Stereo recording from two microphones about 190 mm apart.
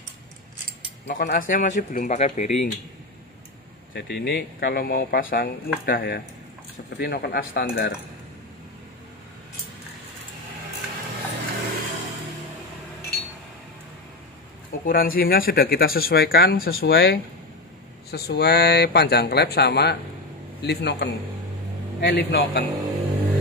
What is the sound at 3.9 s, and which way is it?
Speech, 60° left (ahead or behind).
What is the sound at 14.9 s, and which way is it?
Speech, 50° left (ahead or behind).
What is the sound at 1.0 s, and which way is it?
Speech, 50° left (ahead or behind).